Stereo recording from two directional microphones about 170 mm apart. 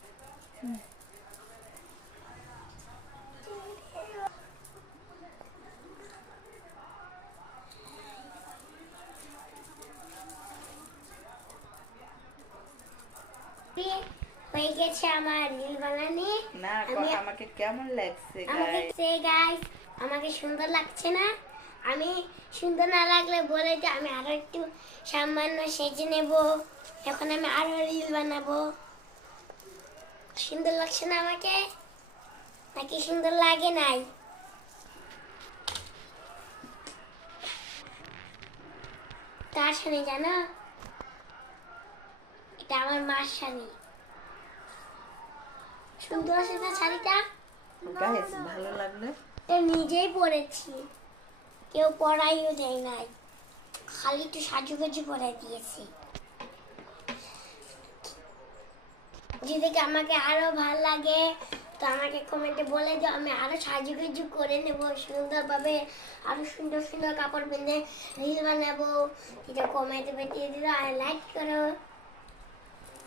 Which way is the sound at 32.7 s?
15° left (ahead or behind).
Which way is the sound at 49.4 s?
20° left (ahead or behind).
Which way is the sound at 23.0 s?
5° left (ahead or behind).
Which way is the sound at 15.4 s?
15° left (ahead or behind).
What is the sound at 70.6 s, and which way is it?
Child singing, 20° left (ahead or behind).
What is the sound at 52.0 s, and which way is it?
A woman's voice, 20° left (ahead or behind).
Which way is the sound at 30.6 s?
15° left (ahead or behind).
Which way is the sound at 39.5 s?
65° left (ahead or behind).